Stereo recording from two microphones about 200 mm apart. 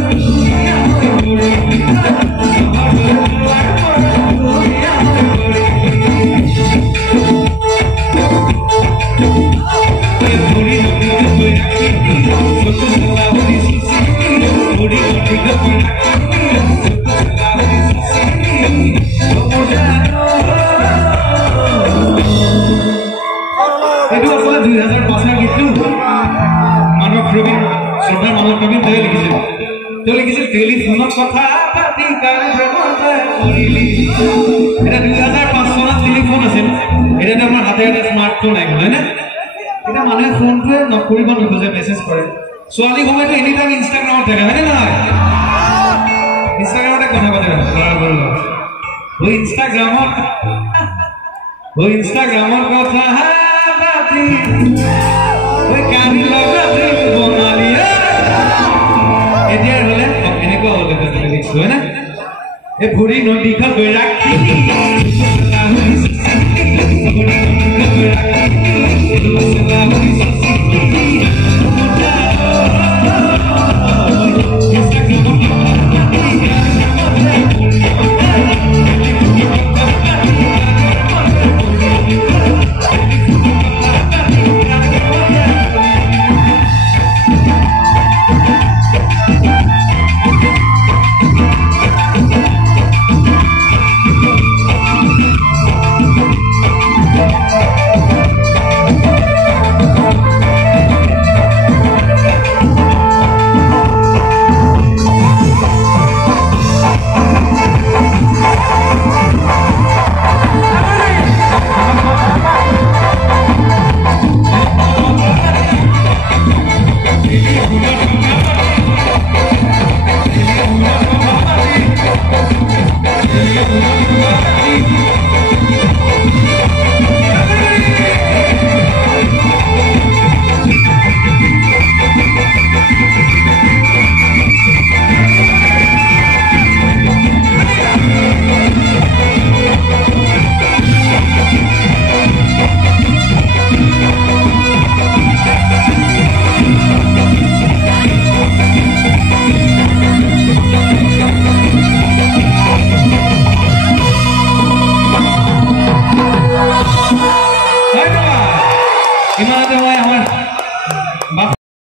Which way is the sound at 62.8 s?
60° left (ahead or behind).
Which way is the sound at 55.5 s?
60° left (ahead or behind).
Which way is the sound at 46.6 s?
60° left (ahead or behind).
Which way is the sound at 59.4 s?
60° left (ahead or behind).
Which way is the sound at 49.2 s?
60° left (ahead or behind).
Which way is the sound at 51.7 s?
60° left (ahead or behind).